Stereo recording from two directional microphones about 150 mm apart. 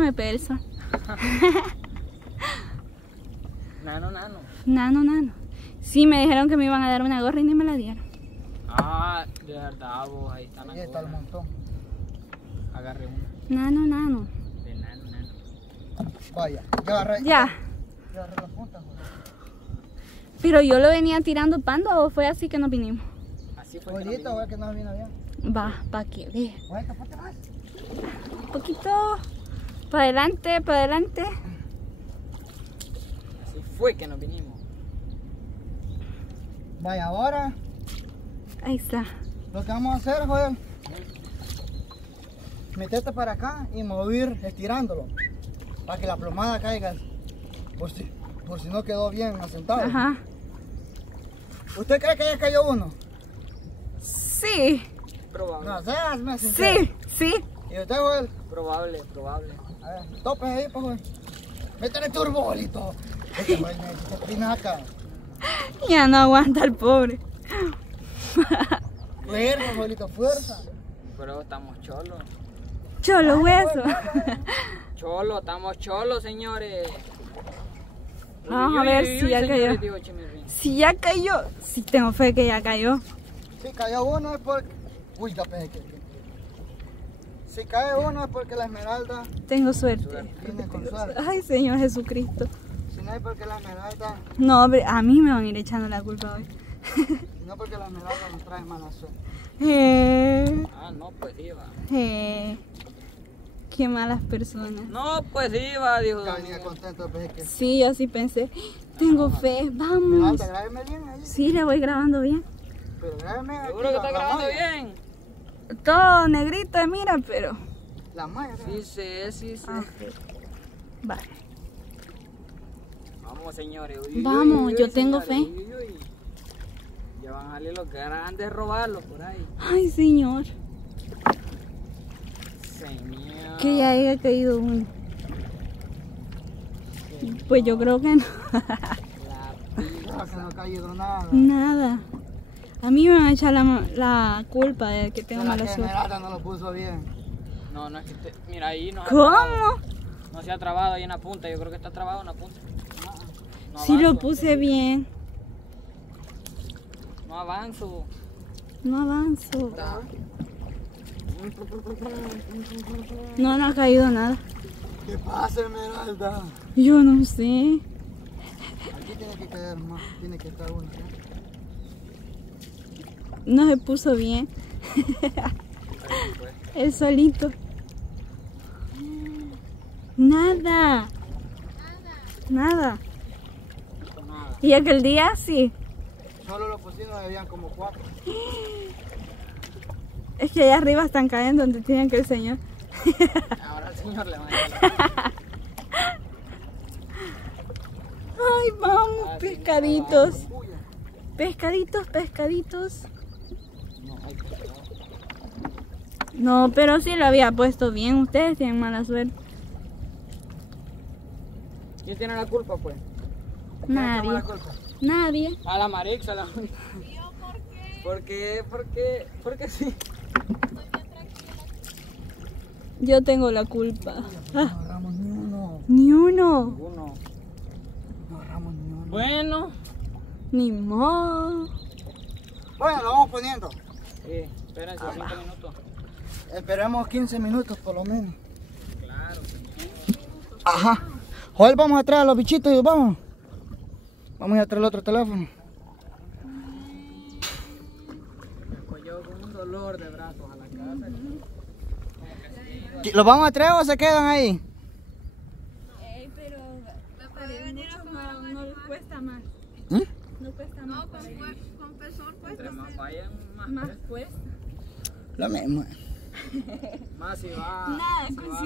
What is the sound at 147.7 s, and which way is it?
Speech, 5° left (ahead or behind).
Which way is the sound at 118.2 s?
Centre (ahead or behind).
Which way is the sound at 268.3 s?
40° left (ahead or behind).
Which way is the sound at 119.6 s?
15° left (ahead or behind).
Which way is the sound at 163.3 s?
30° left (ahead or behind).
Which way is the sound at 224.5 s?
35° left (ahead or behind).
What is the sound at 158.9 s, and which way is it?
Speech, 30° left (ahead or behind).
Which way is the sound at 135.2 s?
50° left (ahead or behind).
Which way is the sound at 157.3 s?
Centre (ahead or behind).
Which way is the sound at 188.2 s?
15° left (ahead or behind).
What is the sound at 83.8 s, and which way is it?
Speech, centre (ahead or behind).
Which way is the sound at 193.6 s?
25° left (ahead or behind).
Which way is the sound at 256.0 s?
55° left (ahead or behind).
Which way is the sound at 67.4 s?
10° left (ahead or behind).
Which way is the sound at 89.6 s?
25° left (ahead or behind).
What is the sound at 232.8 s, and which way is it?
Speech, 10° right (ahead or behind).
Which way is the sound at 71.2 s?
10° right (ahead or behind).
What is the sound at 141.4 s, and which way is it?
Speech, 40° left (ahead or behind).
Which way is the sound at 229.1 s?
40° left (ahead or behind).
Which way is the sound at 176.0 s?
35° left (ahead or behind).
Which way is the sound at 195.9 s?
10° left (ahead or behind).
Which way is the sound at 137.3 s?
45° left (ahead or behind).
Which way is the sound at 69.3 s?
10° left (ahead or behind).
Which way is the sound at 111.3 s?
15° left (ahead or behind).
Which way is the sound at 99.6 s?
25° left (ahead or behind).